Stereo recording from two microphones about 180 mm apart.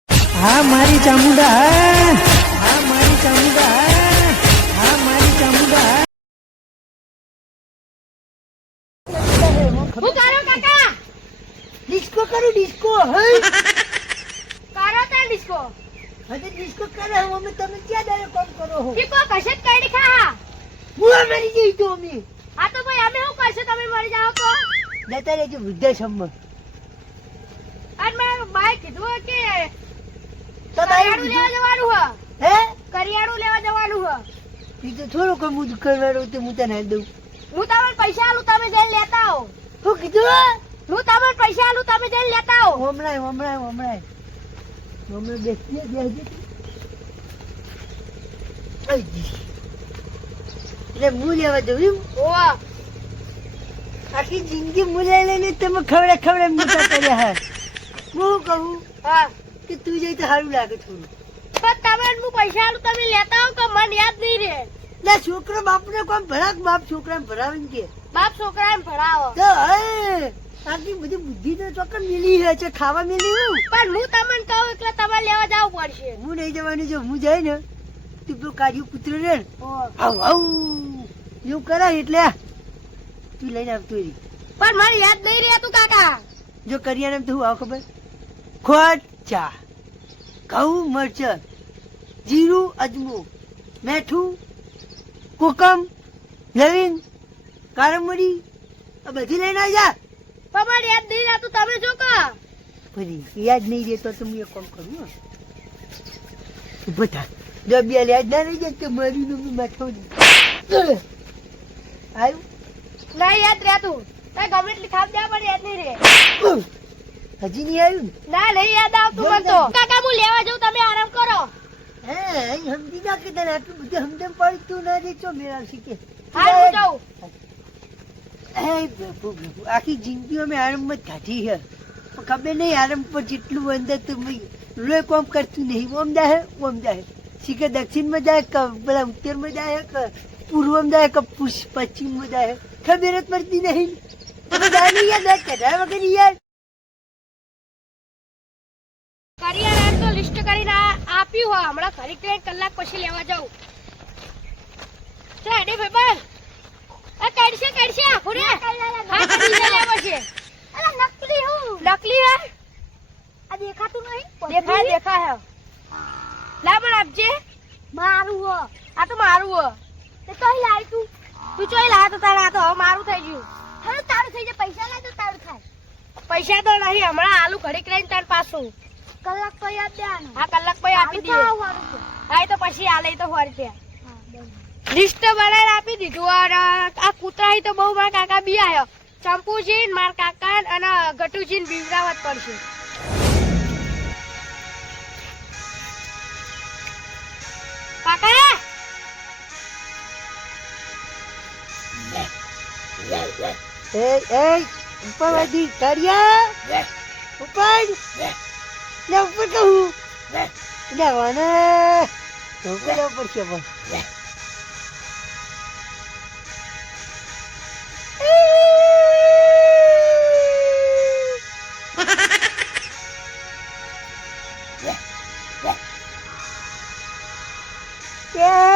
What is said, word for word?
હા મારી ચામુંડા, હા મારી ચામુંડા, હા મારી ચામુંડા. હું કરો કાકા? ડિસ્કો કરું ડિસ્કો. હે કરો તા ડિસ્કો. હજે ડિસ્કો કરે હું અમે તમે ક્યાં દાડે કોમ કરો હો? ઈ કો કશત કઈડી ખા. હું મરી જઈ તો અમે. આ તો ભાઈ અમે હું કરશે તમે મરી જાવ તો? જતા રહેજો વૃદ્ધાશ્રમ. અને મેં બાઈ કીધું કે તો કરિયાણું લેવા જવાનું હો. હે કરિયાણું લેવા જવાનું હો. ઈ તો થોડું કમ મુદ કરવાનું તો હું તને દઉં. હું તમને પૈસા આલું તમે જઈને લેતા આવો. શું કીધું? હું તમને પૈસા આલું તમે જઈને લેતા આવો. હમણાં હમણાં હમણાં હમણાં બેસીએ બેસી. એટલે હું લેવા જવું ઓવા. આખી જિંદગી મુલાઈ લઈને તમે ખવડે ખવડે મોટા કર્યા હા. હું કહું હા કે તું જઈ તો સારું લાગે થોડું. પણ તમે હું પૈસા આલું તમે લેતા આવો કે મને યાદ નહીં રહે. ના છોકરો બાપને કોમ ભરાક બાપ છોકરાને ભરાવે કે બાપ છોકરાને ભરાવો તો હે આટલી બધી બુદ્ધિ તો ચોક્કસ મિલી છે ખાવા મિલી હું. પણ હું તમને કહું એટલે તમારે લેવા જવું પડશે. હું નહીં જવાની જો હું જાય ને તું પેલો કાઢ્યું કૂતરો રે આવ આવ એવું કરાય એટલે તું લઈને આવતો રહી. પણ મને યાદ નહીં રહેતું કાકા. જો કરિયાણામાં તો હું આવ ખબર ખોટ ચા ઘઉં મરચર જીરું અજમો મેઠું કોકમ લવિંગ કાળમરી આ બધી લઈને આવી જા. તમારે યાદ નહીં રહેતું તમે જો કા ફરી યાદ નહીં રહેતો તો હું એક કામ કરું બધા ડબિયા યાદ ના રહી જાય તો મારી નું માથો આવ્યું ના યાદ રહેતું તો ગમે એટલી ખાપ દેવા પણ યાદ નહીં રહે. હજી નહીં આવ્યું ના નહીં યાદ આવતું મને તો. કાકા હું લેવા જાઉં તમે આરામ કરો. હે સમજી ના કે તને આટલું બધું સમજણ પડી તું ના દે ચો મેળા શીખે. હા હું જાઉં. હે પ્રભુ પ્રભુ આખી જિંદગી અમે આરામ જ કાઢી છે પણ ખબર નહીં આરામ પર જેટલું અંદર તો લોહી કોમ કરતું નહીં. ઓમ જાય ઓમ જાય શીખે દક્ષિણમાં જાય કે પેલા ઉત્તરમાં જાય કે પૂર્વમાં જાય કે પશ્ચિમમાં જાય ખબર જ પડતી નહીં. તમે જાય નહીં યાર દસ કઢાય વગર યાર. કરિયાણા તો લિસ્ટ કરીને આપ્યું હોય હમણાં ઘરે ત્રણ કલાક પછી લેવા જાઉં. ચાડે ભાઈ આ કાઢશે કાઢશે પૂરે હા કાઢી લેવો છે. અરે નકલી હું નકલી હે આ દેખાતું નહીં. દેખાય દેખાય લા પણ આપજે. મારું હો આ તો મારું હો. તે કઈ લાવી તું તું ચોઈ લાવ તો તારા આ તો હવે મારું થઈ ગયું. હવે તારું થઈ જાય પૈસા લાવ તો તારું થાય. પૈસા તો નહીં હમણાં આલુ ઘડીક લઈને તાર પાછું કલાક પછી આપ દેવાનું. હા કલાક પછી આપી દે. હા તો પછી આ લઈ તો સો રૂપિયા લિસ્ટ બનાવીને આપી દીધું. આ કૂતરા તો બહુ મારા કાકા બી આવ્યો ચંપુજી મારા કાકા અને ગટુજી બીવરાવત પડશે. કાકા એ એ ઉપર વધી કર્યા ઉપર ને ઉપર કહું ને વાને ઉપર ઉપર છે પણ Yeah.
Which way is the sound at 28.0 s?
10° left (ahead or behind).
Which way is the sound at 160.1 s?
Centre (ahead or behind).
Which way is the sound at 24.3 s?
Centre (ahead or behind).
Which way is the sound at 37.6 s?
15° left (ahead or behind).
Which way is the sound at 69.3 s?
5° right (ahead or behind).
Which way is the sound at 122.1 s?
Centre (ahead or behind).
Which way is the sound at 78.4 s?
Centre (ahead or behind).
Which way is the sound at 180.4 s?
10° left (ahead or behind).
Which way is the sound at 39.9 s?
Centre (ahead or behind).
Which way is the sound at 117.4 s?
Centre (ahead or behind).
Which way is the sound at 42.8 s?
5° right (ahead or behind).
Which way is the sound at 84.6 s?
15° left (ahead or behind).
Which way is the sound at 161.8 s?
10° right (ahead or behind).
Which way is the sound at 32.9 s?
15° left (ahead or behind).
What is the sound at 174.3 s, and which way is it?
Speech, 5° left (ahead or behind).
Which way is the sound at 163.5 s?
10° left (ahead or behind).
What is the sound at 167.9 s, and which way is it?
Speech, 10° left (ahead or behind).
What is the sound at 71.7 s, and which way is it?
Ding, 5° right (ahead or behind).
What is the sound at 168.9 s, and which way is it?
A woman's voice, 10° right (ahead or behind).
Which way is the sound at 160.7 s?
15° left (ahead or behind).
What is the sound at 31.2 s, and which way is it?
A woman's voice, 10° left (ahead or behind).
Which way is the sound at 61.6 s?
10° left (ahead or behind).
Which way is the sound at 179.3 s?
5° right (ahead or behind).